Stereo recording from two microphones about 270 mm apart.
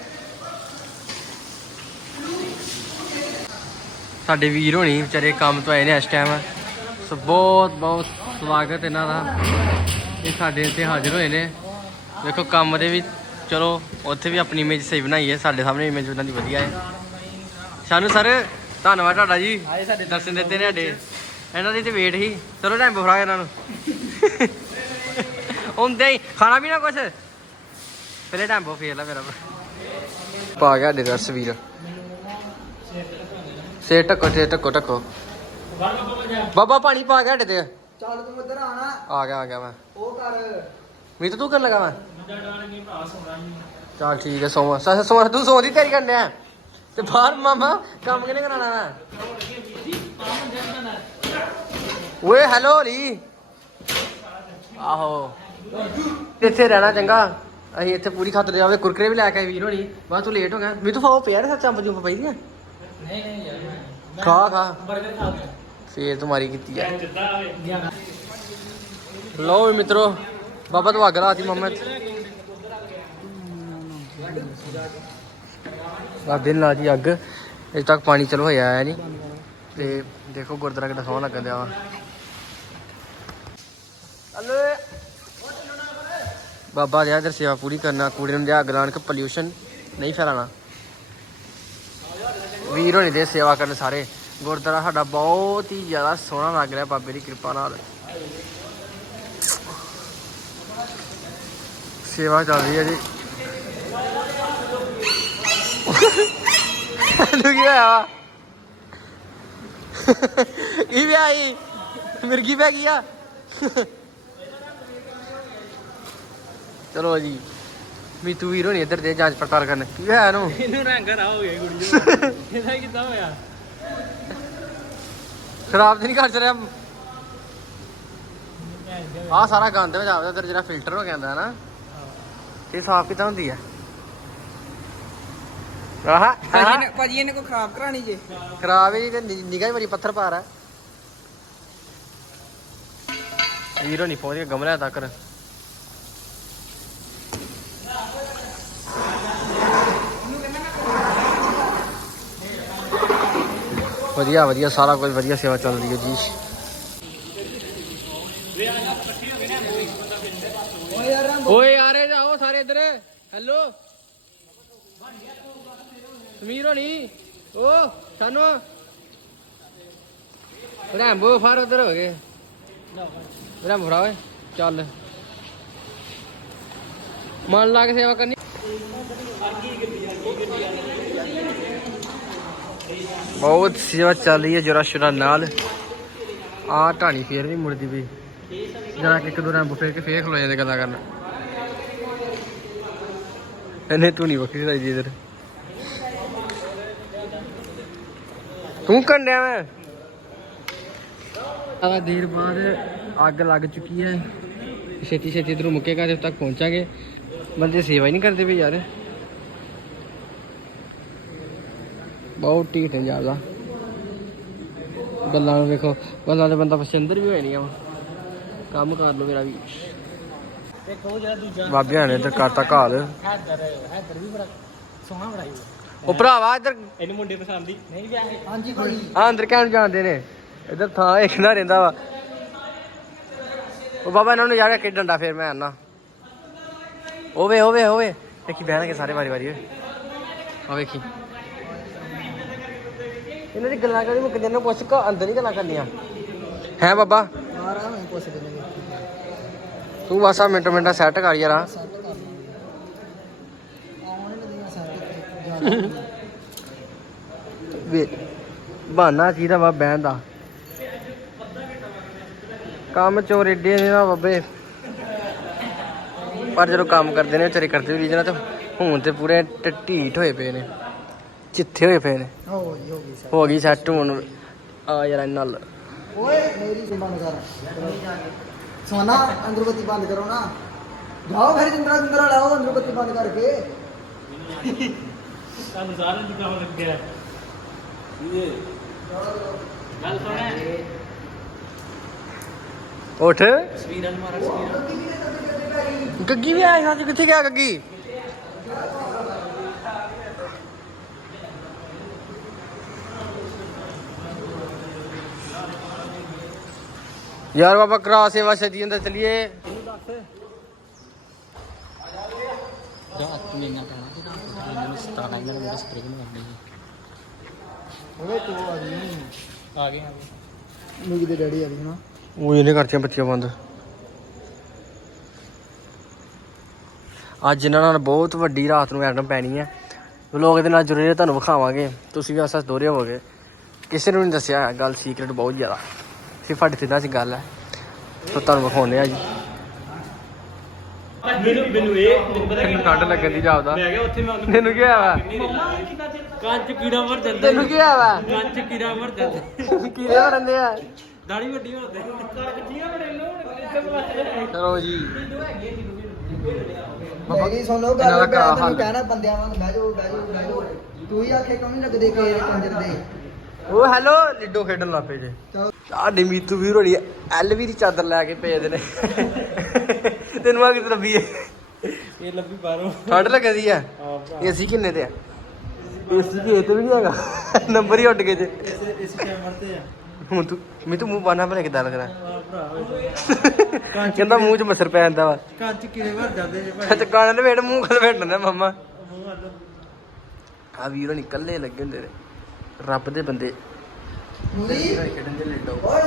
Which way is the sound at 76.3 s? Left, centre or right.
Centre.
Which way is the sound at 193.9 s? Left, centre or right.
Centre.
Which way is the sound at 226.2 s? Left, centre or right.
Centre.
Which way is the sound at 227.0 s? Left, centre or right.
Left.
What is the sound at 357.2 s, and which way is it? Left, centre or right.
A man's voice, centre.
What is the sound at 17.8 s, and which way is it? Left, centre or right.
A man's voice, centre.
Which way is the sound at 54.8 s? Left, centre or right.
Centre.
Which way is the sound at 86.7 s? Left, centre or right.
Centre.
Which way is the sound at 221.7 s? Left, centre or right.
Centre.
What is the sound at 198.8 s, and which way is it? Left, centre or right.
Speech, centre.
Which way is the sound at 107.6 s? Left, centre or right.
Centre.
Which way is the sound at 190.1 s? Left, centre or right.
Centre.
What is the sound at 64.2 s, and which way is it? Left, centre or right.
Speech, right.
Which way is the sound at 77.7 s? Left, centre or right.
Centre.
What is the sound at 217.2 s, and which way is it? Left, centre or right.
Speech, centre.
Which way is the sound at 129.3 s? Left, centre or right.
Centre.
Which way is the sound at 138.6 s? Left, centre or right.
Centre.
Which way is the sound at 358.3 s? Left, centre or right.
Centre.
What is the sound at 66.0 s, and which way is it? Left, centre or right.
A man's voice, centre.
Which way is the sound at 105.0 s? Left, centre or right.
Centre.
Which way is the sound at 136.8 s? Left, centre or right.
Right.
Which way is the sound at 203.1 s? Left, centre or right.
Right.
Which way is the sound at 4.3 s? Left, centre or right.
Centre.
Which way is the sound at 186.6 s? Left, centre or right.
Centre.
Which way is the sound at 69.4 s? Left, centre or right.
Right.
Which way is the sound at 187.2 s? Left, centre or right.
Right.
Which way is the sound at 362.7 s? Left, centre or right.
Centre.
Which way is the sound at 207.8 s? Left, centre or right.
Centre.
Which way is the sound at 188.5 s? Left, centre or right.
Centre.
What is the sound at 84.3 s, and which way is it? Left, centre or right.
Speech, centre.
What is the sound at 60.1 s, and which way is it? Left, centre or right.
Speech, centre.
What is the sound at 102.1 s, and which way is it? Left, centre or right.
Speech, centre.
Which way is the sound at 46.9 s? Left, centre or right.
Right.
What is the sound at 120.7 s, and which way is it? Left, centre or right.
Speech, right.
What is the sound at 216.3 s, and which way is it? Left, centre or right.
A man's voice, centre.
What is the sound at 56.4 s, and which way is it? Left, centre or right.
A man's voice, centre.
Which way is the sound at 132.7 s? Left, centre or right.
Centre.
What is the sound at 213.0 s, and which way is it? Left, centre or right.
Speech, centre.